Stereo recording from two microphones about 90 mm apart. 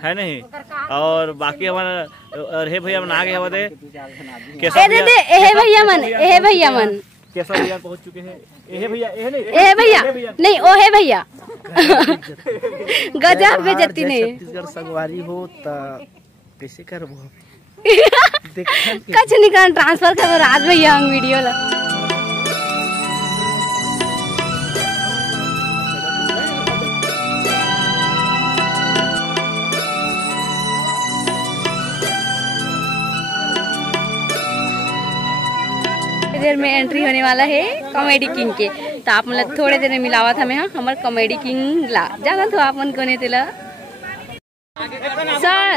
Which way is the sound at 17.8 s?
Centre (ahead or behind).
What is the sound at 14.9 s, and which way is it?
Speech, 30° left (ahead or behind).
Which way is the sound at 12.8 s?
Centre (ahead or behind).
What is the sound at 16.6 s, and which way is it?
Speech, 35° left (ahead or behind).